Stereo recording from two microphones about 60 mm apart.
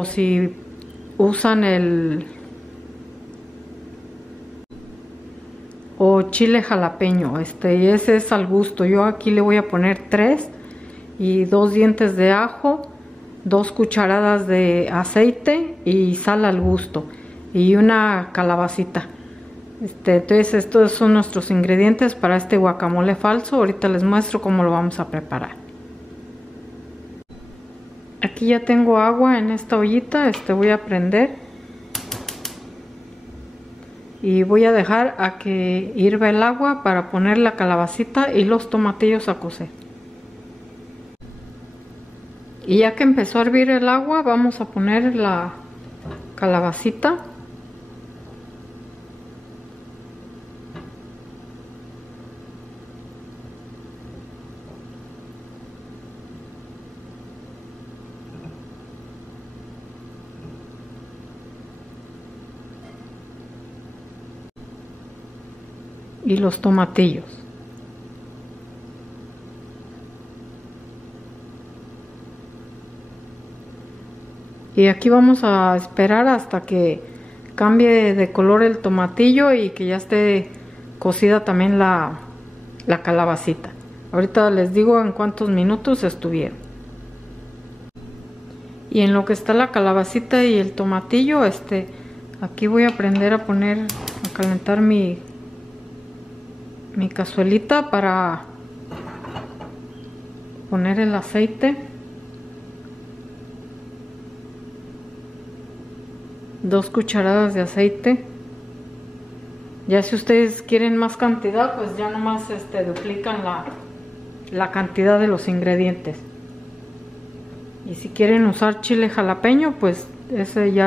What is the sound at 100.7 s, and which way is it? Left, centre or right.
A woman's voice, centre.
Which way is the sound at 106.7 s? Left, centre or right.
Centre.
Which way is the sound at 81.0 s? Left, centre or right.
Centre.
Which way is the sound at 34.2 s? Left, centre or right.
Centre.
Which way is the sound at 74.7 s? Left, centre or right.
Left.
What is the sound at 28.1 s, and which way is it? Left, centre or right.
A woman's voice, centre.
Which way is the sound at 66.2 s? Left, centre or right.
Left.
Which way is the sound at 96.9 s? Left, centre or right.
Centre.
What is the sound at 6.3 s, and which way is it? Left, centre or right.
A woman's voice, centre.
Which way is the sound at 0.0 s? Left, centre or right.
Centre.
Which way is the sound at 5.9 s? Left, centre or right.
Centre.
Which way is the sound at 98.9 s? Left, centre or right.
Centre.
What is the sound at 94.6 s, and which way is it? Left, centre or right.
A woman's voice, centre.